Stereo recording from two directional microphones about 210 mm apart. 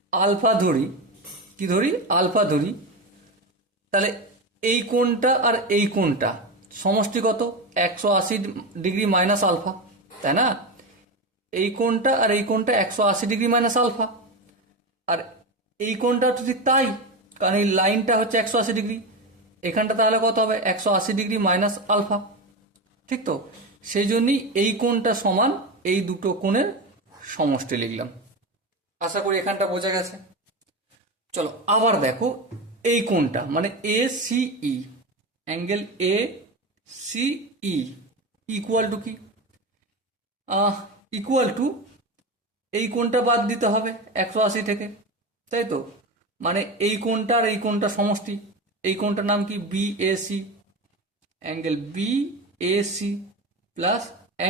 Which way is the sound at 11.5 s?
40° right (ahead or behind).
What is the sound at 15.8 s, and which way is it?
Speech, 40° right (ahead or behind).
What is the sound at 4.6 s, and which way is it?
Speech, 40° right (ahead or behind).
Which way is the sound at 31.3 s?
30° right (ahead or behind).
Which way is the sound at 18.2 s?
40° right (ahead or behind).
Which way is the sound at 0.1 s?
35° right (ahead or behind).